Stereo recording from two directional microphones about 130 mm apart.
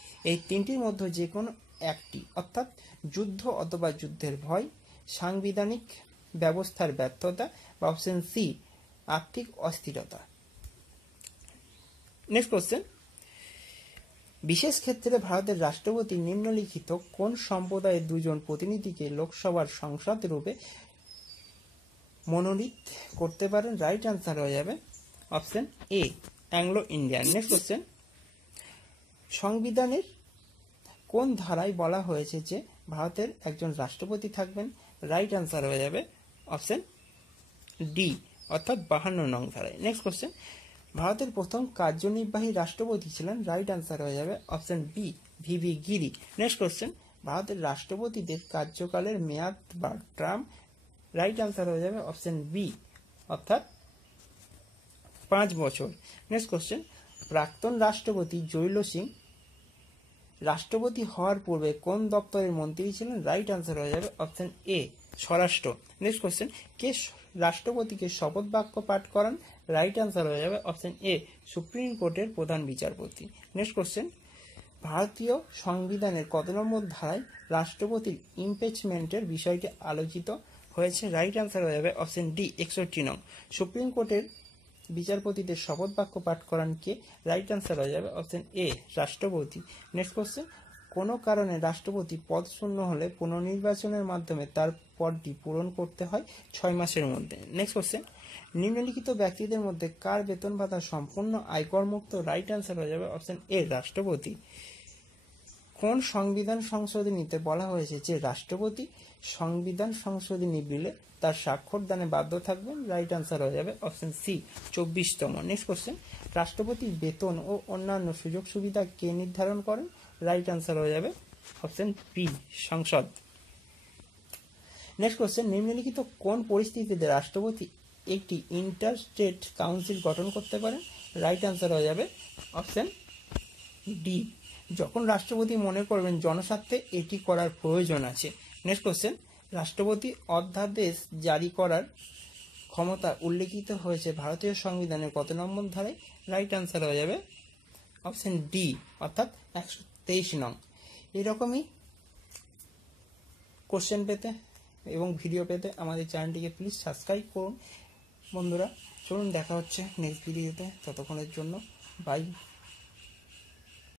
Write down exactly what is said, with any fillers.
এই তিনটির মধ্যে যে কোনো একটি অর্থাৎ যুদ্ধ অথবা যুদ্ধের ভয়, সাংবিধানিক ব্যবস্থার ব্যর্থতা বা অপশন সি আর্থিক অস্থিরতা। নেক্সট কোশ্চেন, বিশেষ ক্ষেত্রে ভারতের রাষ্ট্রপতি নিম্নলিখিত কোন সম্প্রদায়ের দুজন প্রতিনিধিকে লোকসভার সংসদ রূপে মনোনীত করতে পারেন? রাইট আনসার হয়ে যাবে option A Anglo Indian. Next question, সংবিধানের কোন ধারায় বলা হয়েছে যে ভারতের একজন রাষ্ট্রপতি থাকবেন? রাইট আনসার হয়ে যাবে অপশন ডি অর্থাৎ বাহান্ন নং ধারায়। নেক্সট কোশ্চেন, ভারতের প্রথম কার্যনির্বাহী রাষ্ট্রপতি ছিলেন? রাইট আনসার হয়ে যাবে অপশন বি ভিভি গিরি। নেক্সট কোশ্চেন, ভারতের রাষ্ট্রপতিদের কার্যকালের মেয়াদ বা টার্ম? রাইট আনসার হয়ে যাবে অপশন বি অর্থাৎ পাঁচ বছর। নেক্সট কোশ্চেন, প্রাক্তন রাষ্ট্রপতি জৈল সিং রাষ্ট্রপতি হওয়ার পূর্বে কোন দপ্তরের মন্ত্রী ছিলেন? রাইট আনসার হয়ে যাবে অপশন এ স্বরাষ্ট্র। নেক্সট কোশ্চেন, কে রাষ্ট্রপতিকে শপথ বাক্য পাঠ করান? রাইট আনসার হয়ে যাবে অপশন এ সুপ্রিম কোর্টের প্রধান বিচারপতি। নেক্সট কোশ্চেন, ভারতীয় সংবিধানের কত নম্বর ধারায় রাষ্ট্রপতির ইমপিচমেন্টের বিষয়টি আলোচিত হয়েছে? রাইট আনসার হয়ে যাবে অপশন ডি একষট্টি নং। সুপ্রিম কোর্টের বিচারপতিদের শপথ বাক্য পাঠ করান কে? রাইট আনসার হয়ে যাবে অপশন এ রাষ্ট্রপতি। নেক্সট কোশ্চেন, কোনো কারণে রাষ্ট্রপতি পদ শূন্য হলে পুনর্নির্বাচনের মাধ্যমে তার পদটি পূরণ করতে হয় ছয় মাসের মধ্যে। নেক্সট কোশ্চেন, নিম্নলিখিত ব্যক্তিদের মধ্যে কার বেতন ভাতা সম্পূর্ণ আয়কর মুক্ত? রাইট আনসার হয়ে যাবে অপশন এ রাষ্ট্রপতি। কোন সংবিধান সংশোধনীতে বলা হয়েছে যে রাষ্ট্রপতি সংবিধান সংশোধনী বিলে তার স্বাক্ষর দানে বাধ্য থাকবেন? রাইট আনসার হয়ে যাবে অপশন সি চব্বিশতম। নেক্সট কোশ্চেন, রাষ্ট্রপতির বেতন ও অন্যান্য সুযোগ সুবিধা কে নির্ধারণ করেন? রাইট আনসার হয়ে যাবে অপশন বি সংসদ। নেক্সট কোশ্চেন, নিম্নলিখিত কোন পরিস্থিতিতে রাষ্ট্রপতি একটি ইন্টার স্টেট কাউন্সিল গঠন করতে পারেন? রাইট আনসার হয়ে যাবে অপশন ডি যখন রাষ্ট্রপতি মনে করবেন জনস্বার্থে এটি করার প্রয়োজন আছে। নেক্সট কোশ্চেন, রাষ্ট্রপতি অধ্যাদেশ জারি করার ক্ষমতা উল্লেখিত হয়েছে ভারতীয় সংবিধানের কত নম্বর ধারায়? রাইট আনসার হয়ে যাবে অপশন ডি অর্থাৎ একশো তেইশ নং। এরকমই কোশ্চেন পেতে এবং ভিডিও পেতে আমাদের চ্যানেলটিকে প্লিজ সাবস্ক্রাইব করুন বন্ধুরা। চলুন দেখা হচ্ছে নেক্সট ভিডিওতে, ততক্ষণের জন্য বাই।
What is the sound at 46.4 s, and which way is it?
Speech, 30° left (ahead or behind).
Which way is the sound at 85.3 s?
35° left (ahead or behind).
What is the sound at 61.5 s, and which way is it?
Speech, 30° left (ahead or behind).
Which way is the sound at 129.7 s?
15° left (ahead or behind).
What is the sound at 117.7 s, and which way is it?
Speech, 25° left (ahead or behind).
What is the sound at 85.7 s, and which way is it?
Speech, 25° left (ahead or behind).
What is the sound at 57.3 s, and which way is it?
Speech, 25° left (ahead or behind).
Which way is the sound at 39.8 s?
25° left (ahead or behind).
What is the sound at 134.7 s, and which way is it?
Speech, 15° left (ahead or behind).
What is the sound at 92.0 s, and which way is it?
Speech, 35° left (ahead or behind).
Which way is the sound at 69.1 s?
25° left (ahead or behind).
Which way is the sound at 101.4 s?
30° left (ahead or behind).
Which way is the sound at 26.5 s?
35° left (ahead or behind).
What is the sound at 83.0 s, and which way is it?
Speech, 30° left (ahead or behind).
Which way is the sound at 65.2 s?
40° left (ahead or behind).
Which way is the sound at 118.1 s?
35° left (ahead or behind).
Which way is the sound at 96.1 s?
35° left (ahead or behind).